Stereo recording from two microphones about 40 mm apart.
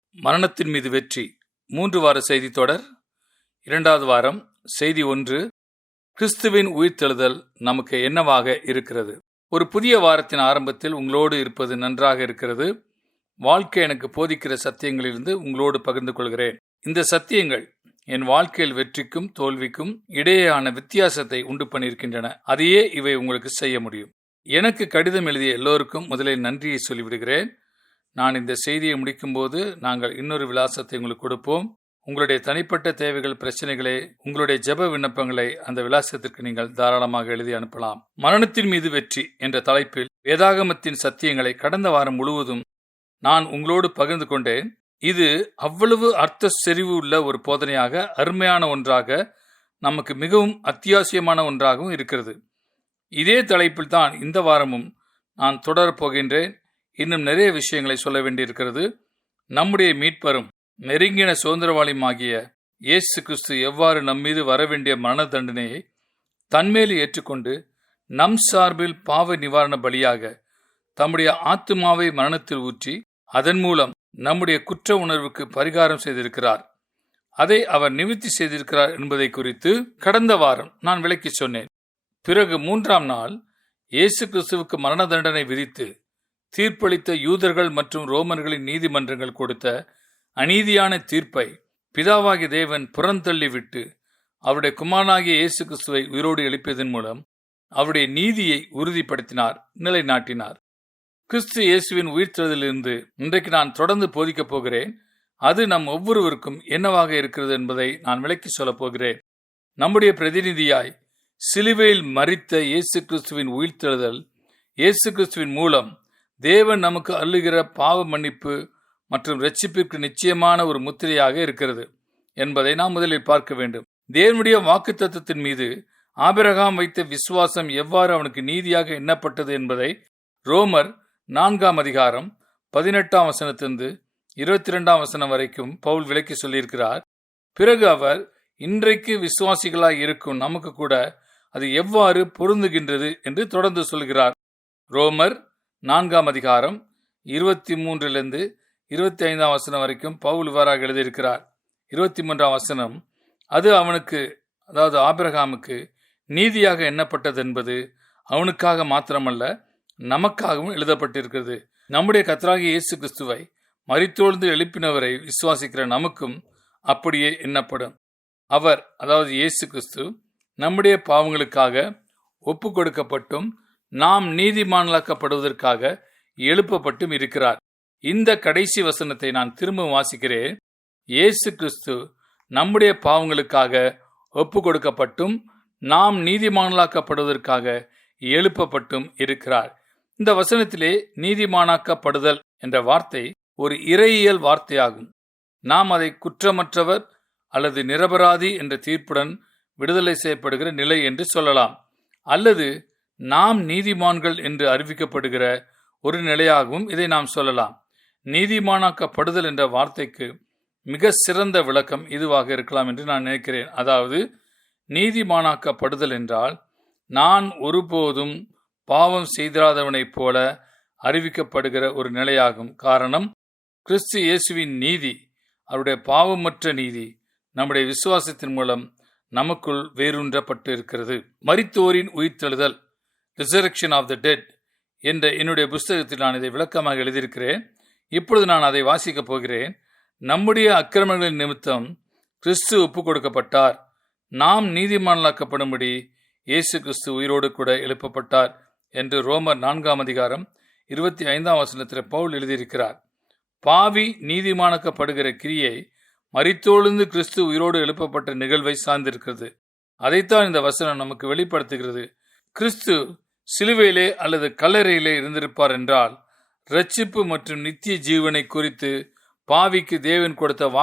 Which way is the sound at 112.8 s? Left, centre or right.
Centre.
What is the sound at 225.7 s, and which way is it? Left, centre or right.
A man's voice, centre.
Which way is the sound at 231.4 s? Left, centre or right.
Centre.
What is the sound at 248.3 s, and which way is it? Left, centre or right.
Speech, centre.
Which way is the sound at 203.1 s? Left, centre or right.
Centre.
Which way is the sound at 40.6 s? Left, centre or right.
Left.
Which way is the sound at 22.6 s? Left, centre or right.
Centre.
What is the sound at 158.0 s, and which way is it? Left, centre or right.
Speech, centre.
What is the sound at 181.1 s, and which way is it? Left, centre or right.
A man's voice, centre.